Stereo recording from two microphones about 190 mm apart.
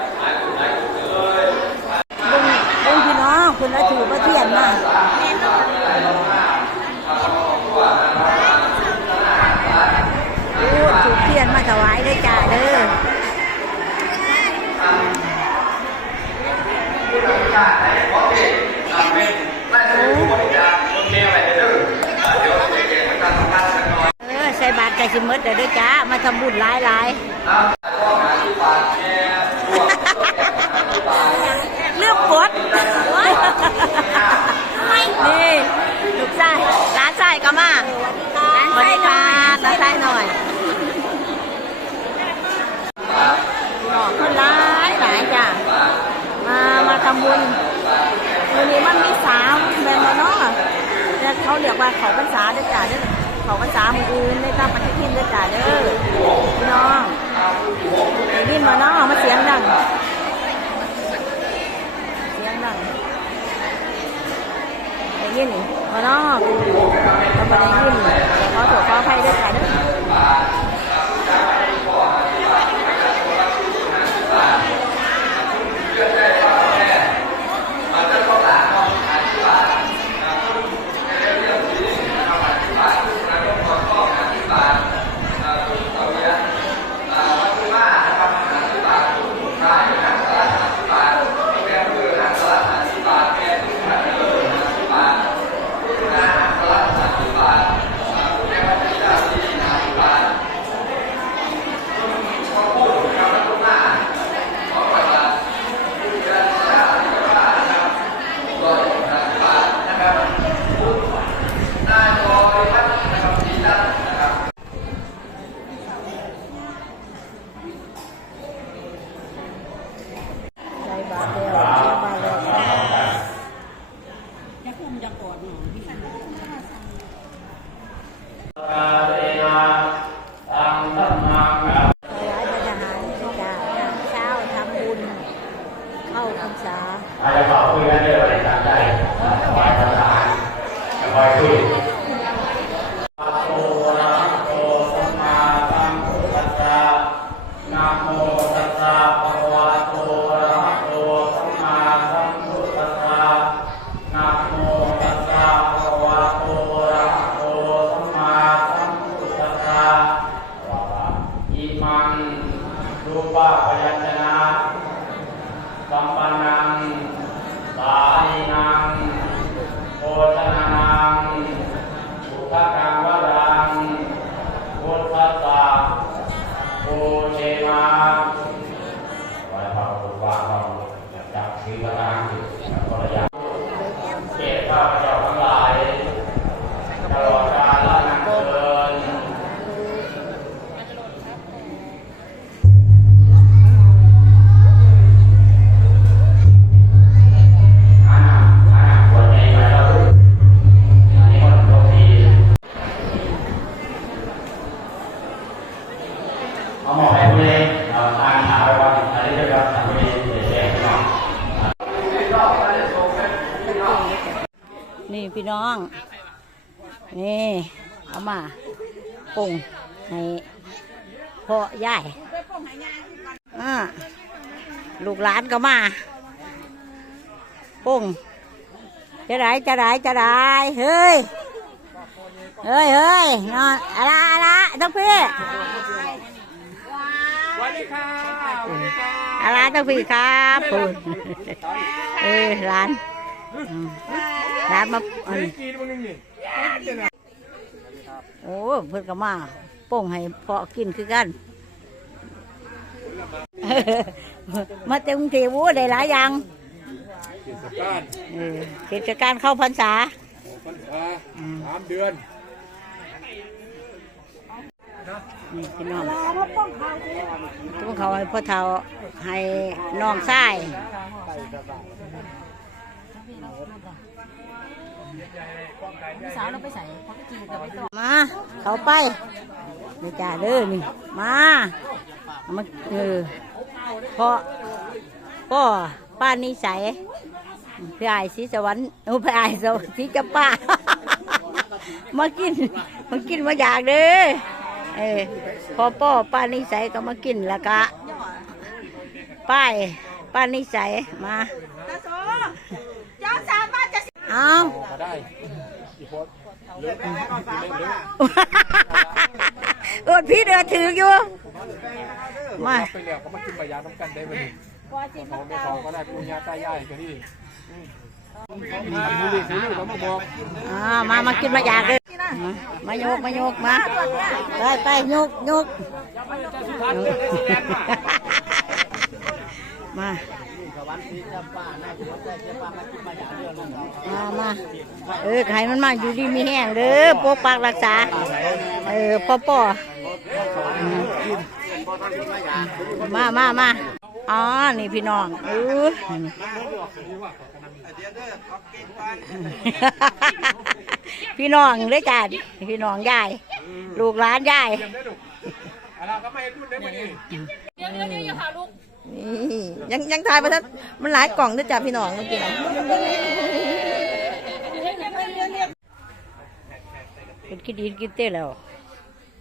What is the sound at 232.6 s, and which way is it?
Speech, 20° right (ahead or behind).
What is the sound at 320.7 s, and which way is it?
A man's voice, centre (ahead or behind).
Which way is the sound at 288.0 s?
5° right (ahead or behind).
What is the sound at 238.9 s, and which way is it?
Speech, 10° right (ahead or behind).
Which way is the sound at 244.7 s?
5° right (ahead or behind).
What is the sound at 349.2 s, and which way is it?
Speech, centre (ahead or behind).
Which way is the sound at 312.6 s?
10° right (ahead or behind).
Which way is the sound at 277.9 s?
15° right (ahead or behind).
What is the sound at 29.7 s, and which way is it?
Snicker, centre (ahead or behind).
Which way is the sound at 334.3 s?
20° right (ahead or behind).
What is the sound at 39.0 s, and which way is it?
Speech, 10° right (ahead or behind).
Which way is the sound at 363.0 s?
5° left (ahead or behind).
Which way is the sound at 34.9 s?
5° right (ahead or behind).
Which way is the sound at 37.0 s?
5° right (ahead or behind).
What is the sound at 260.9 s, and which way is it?
Speech, 35° right (ahead or behind).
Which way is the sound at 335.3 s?
5° right (ahead or behind).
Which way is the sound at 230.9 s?
15° right (ahead or behind).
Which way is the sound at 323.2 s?
10° right (ahead or behind).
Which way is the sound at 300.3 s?
Centre (ahead or behind).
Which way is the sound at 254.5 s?
10° right (ahead or behind).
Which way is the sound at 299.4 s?
Centre (ahead or behind).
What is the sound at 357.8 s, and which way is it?
Speech, 5° right (ahead or behind).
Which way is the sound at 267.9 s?
Centre (ahead or behind).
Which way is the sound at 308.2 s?
10° right (ahead or behind).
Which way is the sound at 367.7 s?
Centre (ahead or behind).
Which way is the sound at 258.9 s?
5° right (ahead or behind).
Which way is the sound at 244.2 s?
20° right (ahead or behind).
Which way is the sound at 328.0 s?
10° right (ahead or behind).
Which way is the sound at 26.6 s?
5° right (ahead or behind).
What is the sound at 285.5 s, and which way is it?
A woman's voice, 5° right (ahead or behind).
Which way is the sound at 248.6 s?
Centre (ahead or behind).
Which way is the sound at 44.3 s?
10° right (ahead or behind).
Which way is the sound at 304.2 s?
20° right (ahead or behind).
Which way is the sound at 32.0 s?
10° right (ahead or behind).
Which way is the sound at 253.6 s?
5° right (ahead or behind).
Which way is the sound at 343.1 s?
Centre (ahead or behind).